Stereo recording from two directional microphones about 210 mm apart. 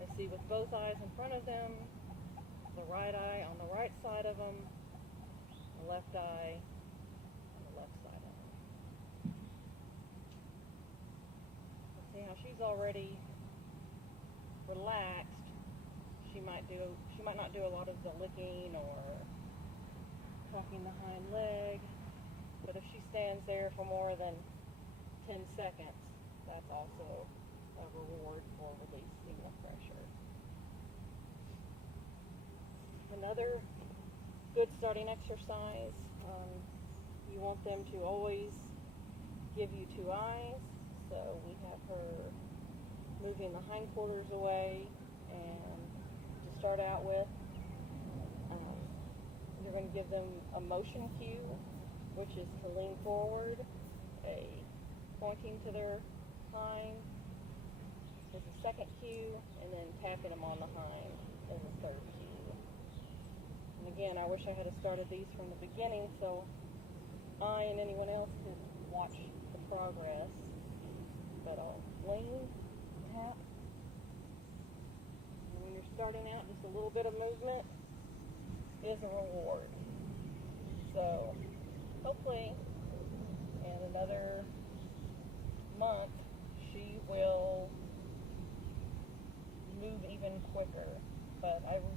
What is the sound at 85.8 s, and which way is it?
Speech, 35° right (ahead or behind).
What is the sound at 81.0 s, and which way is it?
Speech, 35° right (ahead or behind).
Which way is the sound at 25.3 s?
35° right (ahead or behind).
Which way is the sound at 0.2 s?
40° right (ahead or behind).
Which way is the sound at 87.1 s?
35° right (ahead or behind).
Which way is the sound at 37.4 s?
35° right (ahead or behind).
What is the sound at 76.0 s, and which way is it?
Speech, 30° right (ahead or behind).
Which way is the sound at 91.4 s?
35° right (ahead or behind).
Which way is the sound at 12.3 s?
40° right (ahead or behind).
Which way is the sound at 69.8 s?
35° right (ahead or behind).